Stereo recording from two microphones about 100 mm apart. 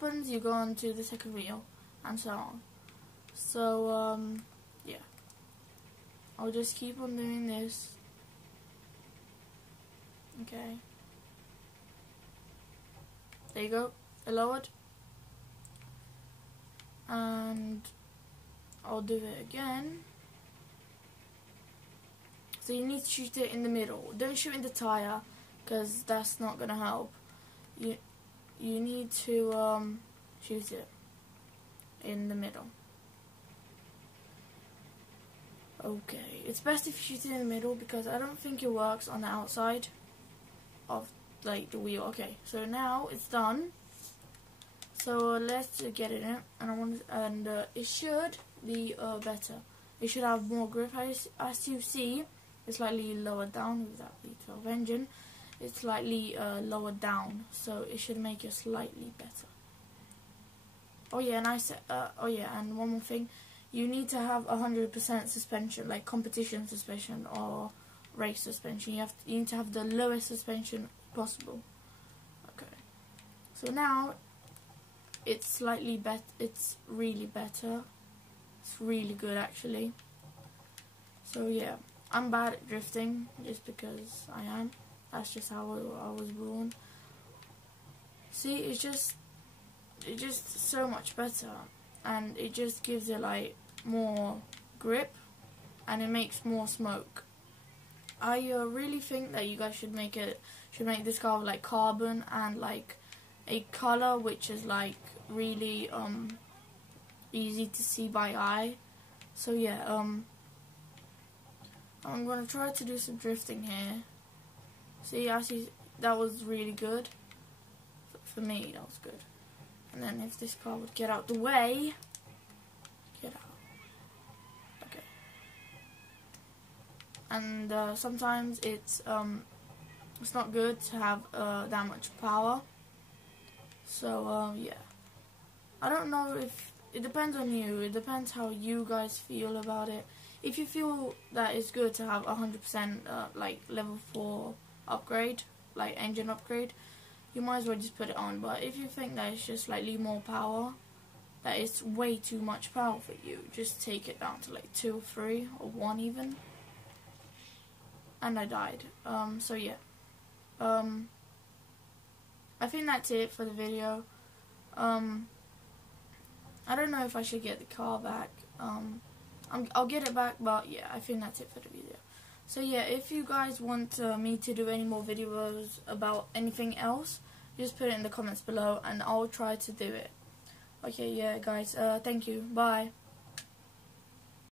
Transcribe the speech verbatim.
happens, you go on to the second wheel, and so on. So, um, yeah. I'll just keep on doing this. Okay. There you go. It lowered. And I'll do it again. So you need to shoot it in the middle. Don't shoot in the tire, because that's not gonna help. You you need to um, shoot it in the middle. Okay, it's best if you shoot it in the middle because I don't think it works on the outside of like the wheel. Okay, so now it's done. So uh, let's uh, get it in, and I want, to, and uh, it should be uh, better. It should have more grip. As, as you see, it's slightly lowered down with that V twelve engine. It's slightly uh, lowered down, so it should make it slightly better. Oh yeah, and I said, uh, oh yeah, and one more thing. You need to have a hundred percent suspension, like competition suspension or race suspension. You have to, you need to have the lowest suspension possible. Okay. So now it's slightly better. It's really better. It's really good actually. So yeah, I'm bad at drifting just because I am. That's just how I, I was born. See, it's just it's just so much better. And it just gives it like more grip, and it makes more smoke. I uh, really think that you guys should make it should make this car with like carbon and like a color which is like really um easy to see by eye. So yeah, um I'm gonna try to do some drifting here. See, I see that was really good for me. That was good. And then if this car would get out the way, get out. Okay. And uh, sometimes it's um, it's not good to have uh, that much power. So uh, yeah, I don't know if it depends on you. It depends how you guys feel about it. If you feel that it's good to have a hundred percent uh, like level four upgrade, like engine upgrade, you might as well just put it on. But if you think that it's just slightly more power, that it's way too much power for you, just take it down to like two or three or one even. And I died. Um, so yeah. Um, I think that's it for the video. Um, I don't know if I should get the car back. Um, I'm, I'll get it back, but yeah, I think that's it for the video. So yeah, if you guys want uh, me to do any more videos about anything else, just put it in the comments below and I'll try to do it. Okay, yeah guys, uh, thank you, bye.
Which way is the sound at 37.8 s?
20° left (ahead or behind).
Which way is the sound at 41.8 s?
20° left (ahead or behind).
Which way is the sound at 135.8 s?
15° left (ahead or behind).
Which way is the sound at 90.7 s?
15° left (ahead or behind).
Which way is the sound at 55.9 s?
20° left (ahead or behind).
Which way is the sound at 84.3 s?
20° left (ahead or behind).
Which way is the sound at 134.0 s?
20° left (ahead or behind).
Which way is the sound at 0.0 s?
20° left (ahead or behind).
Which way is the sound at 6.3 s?
20° left (ahead or behind).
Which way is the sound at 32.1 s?
20° left (ahead or behind).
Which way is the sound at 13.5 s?
20° left (ahead or behind).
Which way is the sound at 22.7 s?
20° left (ahead or behind).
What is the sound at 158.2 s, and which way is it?
A woman's voice, 20° left (ahead or behind).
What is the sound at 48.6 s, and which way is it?
A woman's voice, 20° left (ahead or behind).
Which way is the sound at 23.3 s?
20° left (ahead or behind).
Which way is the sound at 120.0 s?
20° left (ahead or behind).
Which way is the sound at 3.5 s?
20° left (ahead or behind).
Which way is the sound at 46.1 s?
20° left (ahead or behind).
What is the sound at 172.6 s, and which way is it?
A woman's voice, 15° left (ahead or behind).